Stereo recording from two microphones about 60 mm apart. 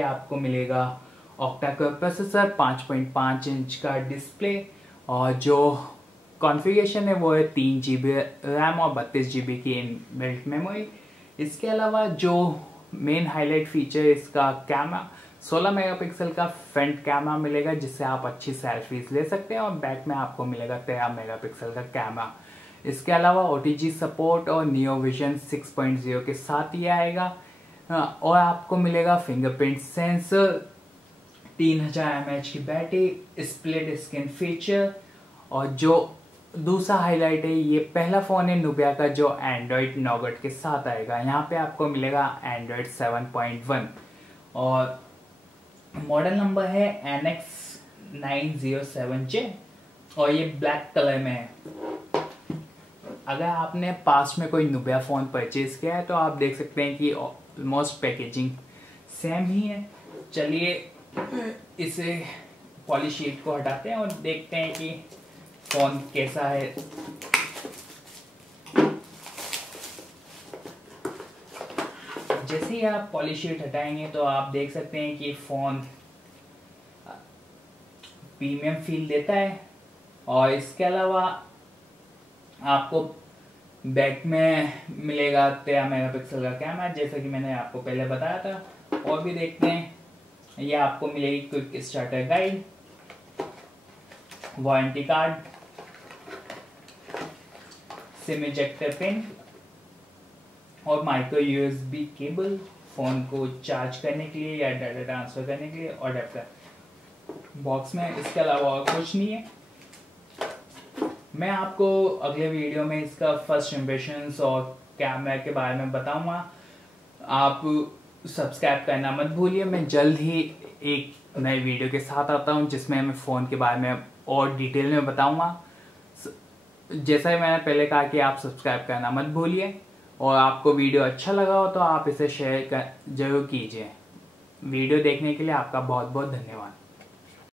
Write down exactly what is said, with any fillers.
आपको मिलेगा octa core processor, पाँच पॉइंट पाँच इंच का डिस्प्ले और जो कॉन्फ़िगरेशन है वो है तीन जी बी रैम और बत्तीस जी बी की इनबिल्ट मेमोरी। इसके अलावा जो मेन हाईलाइट फीचर इसका कैमरा, सोलह मेगापिक्सल का फ्रंट कैमरा मिलेगा जिससे आप अच्छी सेल्फीज ले सकते हैं और बैक में आपको मिलेगा तेरह मेगापिक्सल का कैमरा। इसके अलावा ओ टी जी सपोर्ट और neo vision six point zero के साथ ये आएगा और आपको मिलेगा फिंगरप्रिंट सेंसर, तीन हज़ार एम ए एच की बैटरी, स्प्लिट स्क्रीन फीचर और जो दूसरा हाईलाइट है ये पहला फ़ोन है नुबिया का जो एंड्रॉयड नौगट के साथ आएगा। यहाँ पे आपको मिलेगा एंड्रॉयड सेवन पॉइंट वन और मॉडल नंबर है N x nine zero seven J और ये ब्लैक कलर में है। अगर आपने पास में कोई नुबिया फ़ोन परचेज किया है तो आप देख सकते हैं कि ऑलमोस्ट पैकेजिंग सेम ही है। चलिए इसे पॉलीशीट को हटाते हैं और देखते हैं कि फ़ोन कैसा है। जैसे ही आप पॉलीशीट हटाएंगे तो आप देख सकते हैं कि फ़ोन प्रीमियम फील देता है और इसके अलावा आपको बैक में मिलेगा तेरह मेगापिक्सल का कैमरा जैसा कि मैंने आपको पहले बताया था। और भी देखते हैं, ये आपको मिलेगी quick starter guide, warranty card, SIM ejector pin और माइक्रो यूएसबी केबल फ़ोन को चार्ज करने के लिए या डाटा ट्रांसफ़र करने के लिए और अडेप्टर बॉक्स में। इसके अलावा और कुछ नहीं है। मैं आपको अगले वीडियो में इसका फर्स्ट इम्प्रेशंस और कैमरा के बारे में बताऊंगा। आप सब्सक्राइब करना मत भूलिए। मैं जल्द ही एक नए वीडियो के साथ आता हूं जिसमें मैं फ़ोन के बारे में और डिटेल में बताऊंगा। जैसा ही मैंने पहले कहा कि आप सब्सक्राइब करना मत भूलिए और आपको वीडियो अच्छा लगा हो तो आप इसे शेयर कर जरूर कीजिए। वीडियो देखने के लिए आपका बहुत बहुत धन्यवाद।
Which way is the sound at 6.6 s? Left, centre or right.
Left.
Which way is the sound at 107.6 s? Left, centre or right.
Centre.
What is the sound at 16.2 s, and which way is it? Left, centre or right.
Speech, left.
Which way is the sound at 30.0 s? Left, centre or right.
Left.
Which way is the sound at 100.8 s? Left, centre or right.
Centre.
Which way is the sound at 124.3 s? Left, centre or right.
Left.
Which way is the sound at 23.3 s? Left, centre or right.
Centre.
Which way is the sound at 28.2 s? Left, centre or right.
Left.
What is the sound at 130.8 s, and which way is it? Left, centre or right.
Speech, left.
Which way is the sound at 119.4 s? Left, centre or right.
Centre.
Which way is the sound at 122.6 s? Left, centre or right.
Left.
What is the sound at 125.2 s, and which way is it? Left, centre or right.
Speech, centre.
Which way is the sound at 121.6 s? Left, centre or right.
Left.